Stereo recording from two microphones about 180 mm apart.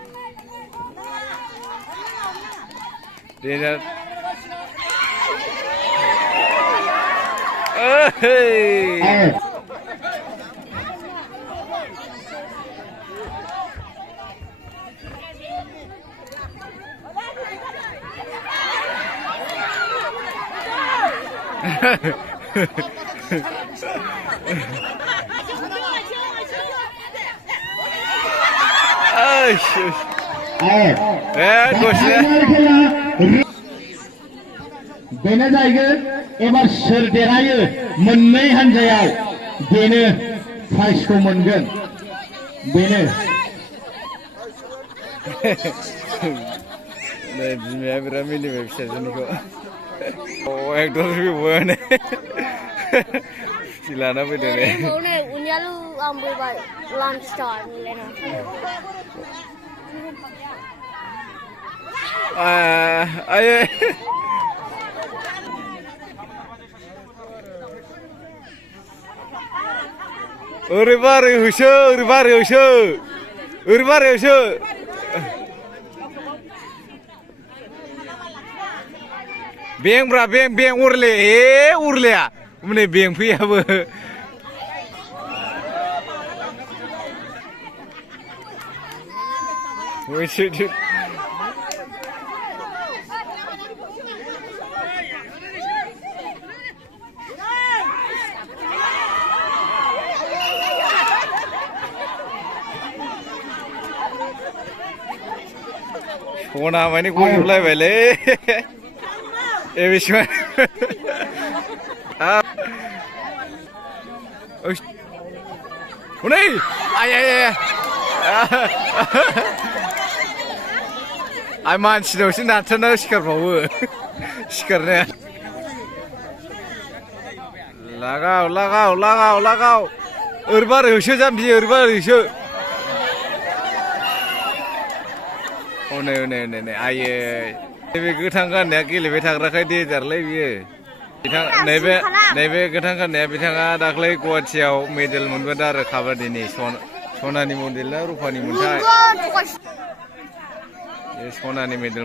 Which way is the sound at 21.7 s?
10° left (ahead or behind).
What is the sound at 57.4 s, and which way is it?
A woman's voice, 25° right (ahead or behind).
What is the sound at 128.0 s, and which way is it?
Speech, centre (ahead or behind).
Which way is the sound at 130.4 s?
Centre (ahead or behind).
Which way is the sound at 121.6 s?
Centre (ahead or behind).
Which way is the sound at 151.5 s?
5° right (ahead or behind).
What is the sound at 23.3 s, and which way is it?
A man's voice, 5° left (ahead or behind).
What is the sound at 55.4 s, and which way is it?
Chatter, 25° right (ahead or behind).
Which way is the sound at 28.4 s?
35° left (ahead or behind).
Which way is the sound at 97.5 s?
45° left (ahead or behind).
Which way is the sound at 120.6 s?
45° left (ahead or behind).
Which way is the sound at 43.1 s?
50° left (ahead or behind).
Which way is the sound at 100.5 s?
40° left (ahead or behind).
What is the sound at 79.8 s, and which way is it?
A man's voice, centre (ahead or behind).